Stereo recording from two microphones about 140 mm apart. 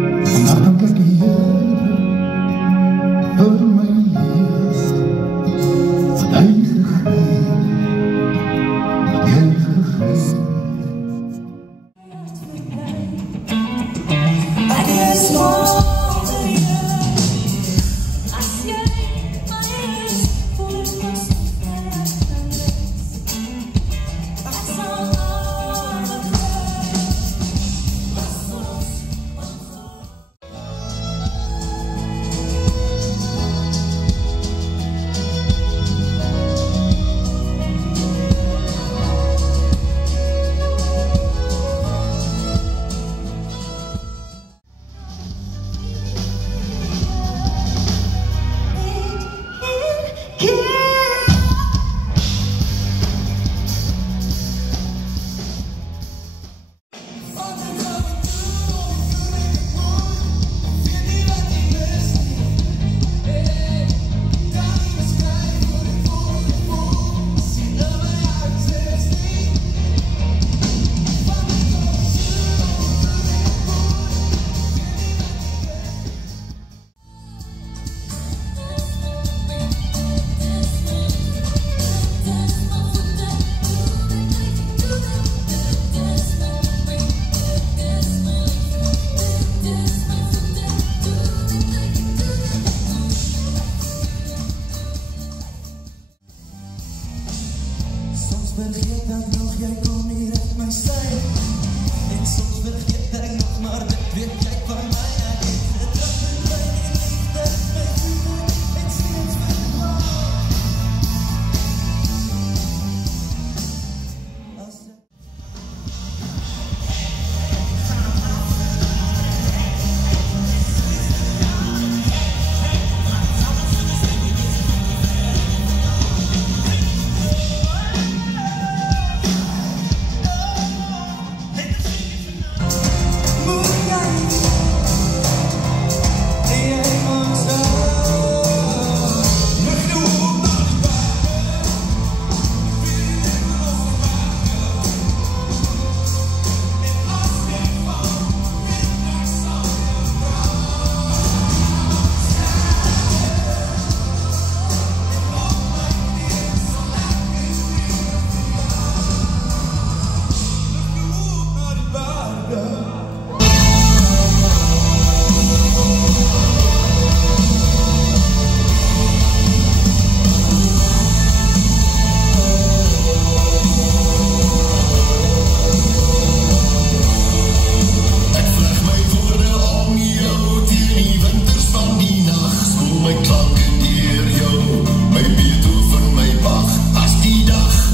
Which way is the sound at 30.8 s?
25° left (ahead or behind).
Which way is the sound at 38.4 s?
10° left (ahead or behind).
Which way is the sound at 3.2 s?
30° left (ahead or behind).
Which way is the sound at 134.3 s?
5° left (ahead or behind).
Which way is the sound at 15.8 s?
5° left (ahead or behind).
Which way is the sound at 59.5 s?
30° left (ahead or behind).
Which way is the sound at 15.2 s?
5° left (ahead or behind).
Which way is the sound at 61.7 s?
30° left (ahead or behind).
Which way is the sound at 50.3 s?
15° left (ahead or behind).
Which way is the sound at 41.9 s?
35° left (ahead or behind).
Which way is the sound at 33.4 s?
30° left (ahead or behind).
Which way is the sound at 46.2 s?
20° left (ahead or behind).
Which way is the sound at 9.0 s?
30° left (ahead or behind).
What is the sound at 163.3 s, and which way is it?
Music, 35° left (ahead or behind).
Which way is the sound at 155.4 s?
5° left (ahead or behind).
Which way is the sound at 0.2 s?
30° left (ahead or behind).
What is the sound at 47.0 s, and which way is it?
Music, 20° left (ahead or behind).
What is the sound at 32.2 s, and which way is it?
Music, 10° left (ahead or behind).